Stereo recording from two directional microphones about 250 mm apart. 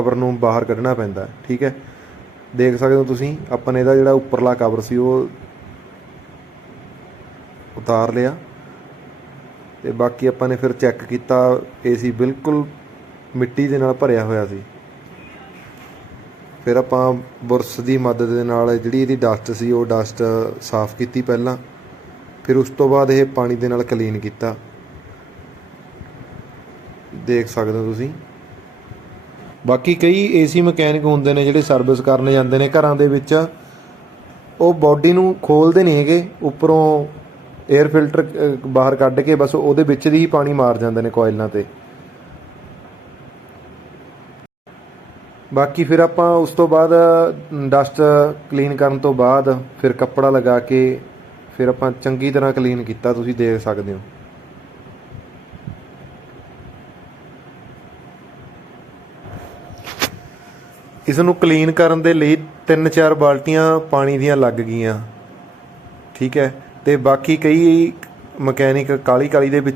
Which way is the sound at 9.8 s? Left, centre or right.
Centre.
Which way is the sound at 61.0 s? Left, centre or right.
Centre.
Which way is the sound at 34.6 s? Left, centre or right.
Centre.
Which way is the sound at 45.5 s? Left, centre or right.
Centre.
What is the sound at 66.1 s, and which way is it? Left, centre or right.
A man's voice, centre.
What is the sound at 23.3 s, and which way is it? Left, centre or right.
Speech, centre.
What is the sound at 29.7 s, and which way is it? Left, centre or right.
A man's voice, right.